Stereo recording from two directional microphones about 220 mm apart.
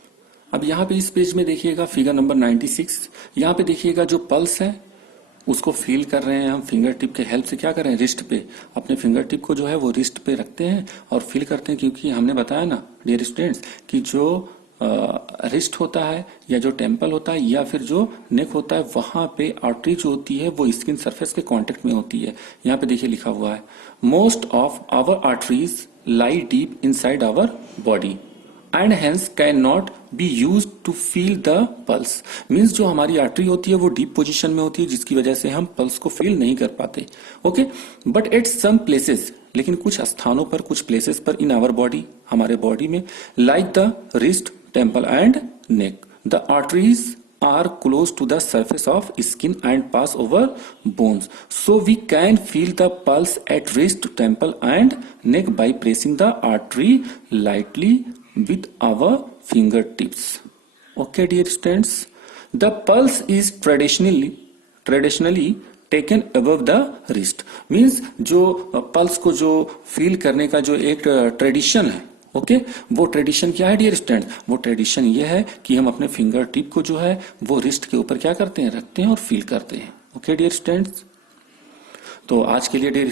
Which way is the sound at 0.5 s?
45° right (ahead or behind).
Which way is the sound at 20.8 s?
45° right (ahead or behind).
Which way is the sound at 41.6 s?
45° right (ahead or behind).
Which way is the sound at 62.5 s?
50° right (ahead or behind).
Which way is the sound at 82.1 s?
50° right (ahead or behind).